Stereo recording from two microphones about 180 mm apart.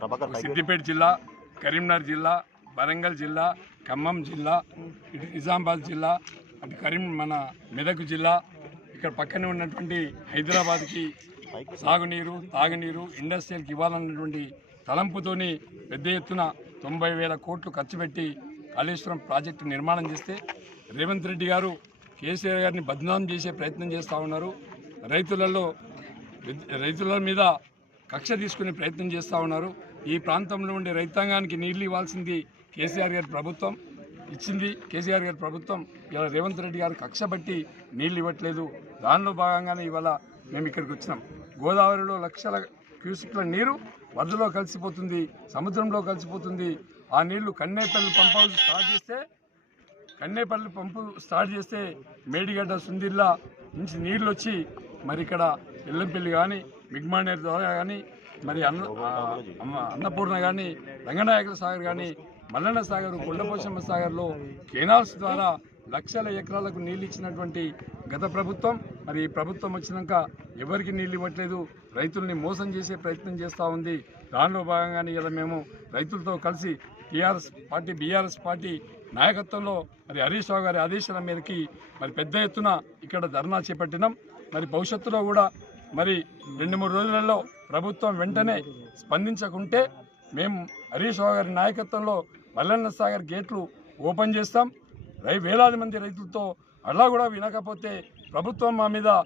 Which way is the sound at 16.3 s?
5° right (ahead or behind).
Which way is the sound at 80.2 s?
40° right (ahead or behind).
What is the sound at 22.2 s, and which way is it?
A man's voice, 35° right (ahead or behind).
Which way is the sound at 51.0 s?
10° right (ahead or behind).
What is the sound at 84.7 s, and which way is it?
A man's voice, 15° right (ahead or behind).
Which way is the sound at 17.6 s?
35° right (ahead or behind).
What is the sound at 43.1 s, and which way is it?
A man's voice, 20° right (ahead or behind).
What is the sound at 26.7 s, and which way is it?
A man's voice, 40° right (ahead or behind).